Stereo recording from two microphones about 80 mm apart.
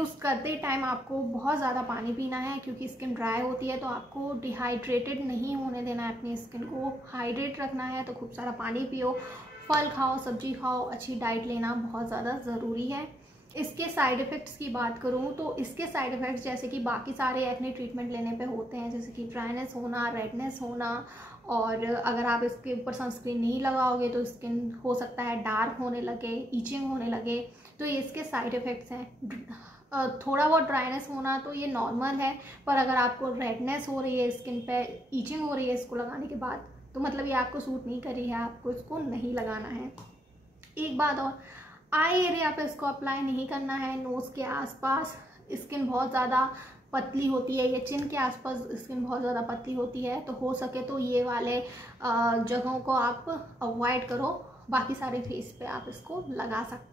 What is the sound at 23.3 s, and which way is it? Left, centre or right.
A woman's voice, right.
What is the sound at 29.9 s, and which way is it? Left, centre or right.
A woman's voice, right.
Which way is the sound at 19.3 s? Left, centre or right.
Right.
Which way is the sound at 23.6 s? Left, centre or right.
Right.